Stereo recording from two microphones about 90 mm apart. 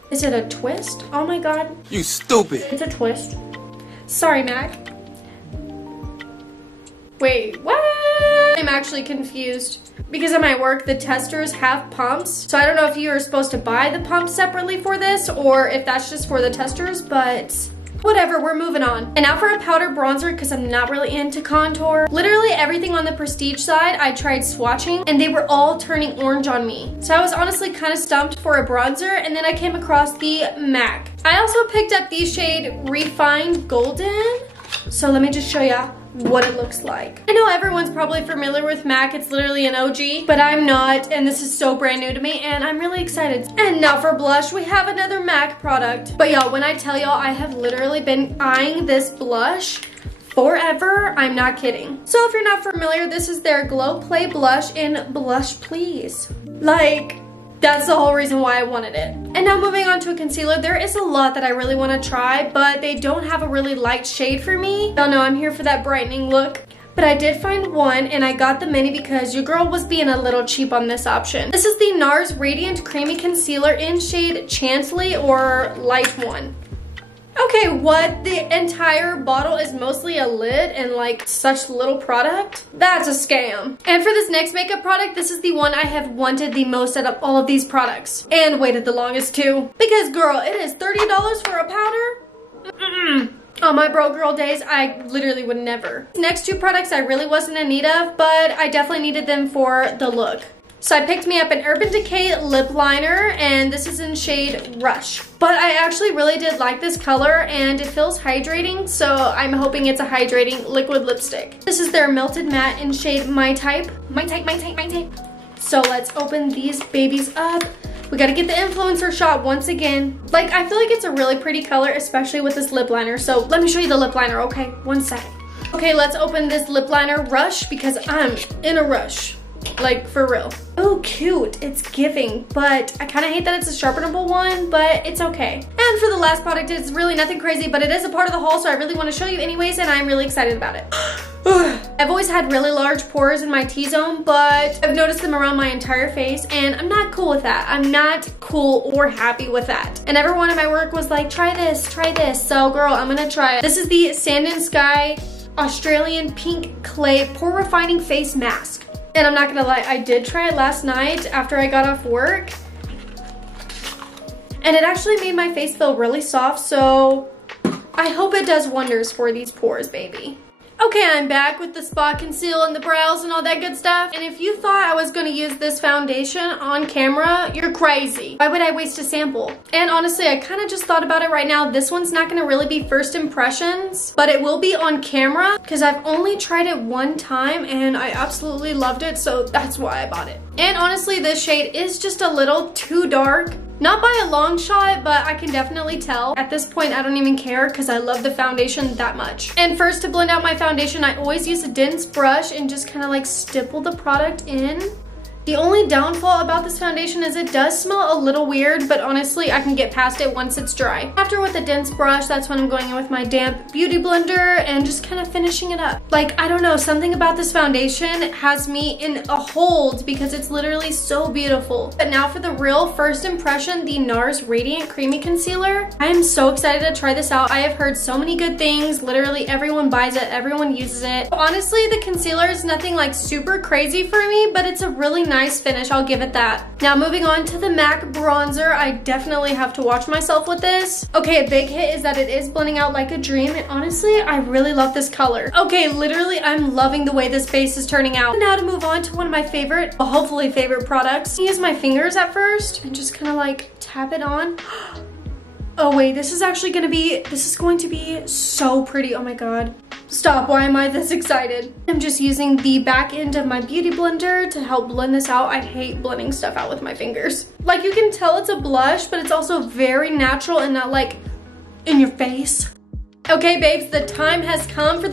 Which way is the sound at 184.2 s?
5° left (ahead or behind).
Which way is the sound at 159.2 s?
5° left (ahead or behind).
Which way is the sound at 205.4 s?
10° left (ahead or behind).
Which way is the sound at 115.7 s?
5° left (ahead or behind).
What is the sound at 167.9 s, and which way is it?
A woman's voice, 5° left (ahead or behind).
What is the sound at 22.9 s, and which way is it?
A woman's voice, 5° left (ahead or behind).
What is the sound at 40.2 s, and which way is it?
A woman's voice, 5° left (ahead or behind).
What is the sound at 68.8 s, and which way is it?
A woman's voice, 5° left (ahead or behind).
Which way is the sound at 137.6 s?
5° left (ahead or behind).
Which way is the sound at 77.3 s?
5° left (ahead or behind).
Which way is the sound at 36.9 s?
5° left (ahead or behind).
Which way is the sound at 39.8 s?
15° left (ahead or behind).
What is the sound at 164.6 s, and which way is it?
A woman's voice, 5° left (ahead or behind).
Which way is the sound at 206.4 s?
10° left (ahead or behind).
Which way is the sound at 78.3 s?
Centre (ahead or behind).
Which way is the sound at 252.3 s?
5° left (ahead or behind).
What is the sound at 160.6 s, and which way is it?
A woman's voice, 5° left (ahead or behind).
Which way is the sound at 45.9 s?
Centre (ahead or behind).